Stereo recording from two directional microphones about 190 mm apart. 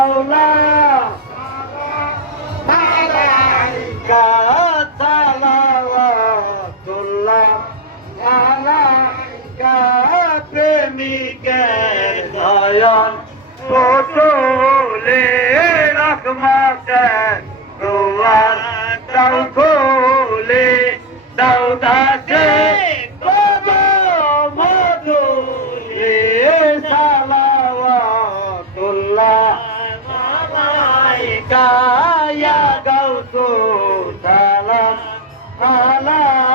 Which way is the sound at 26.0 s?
40° left (ahead or behind).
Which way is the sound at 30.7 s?
40° left (ahead or behind).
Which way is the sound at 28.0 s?
45° left (ahead or behind).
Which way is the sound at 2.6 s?
50° left (ahead or behind).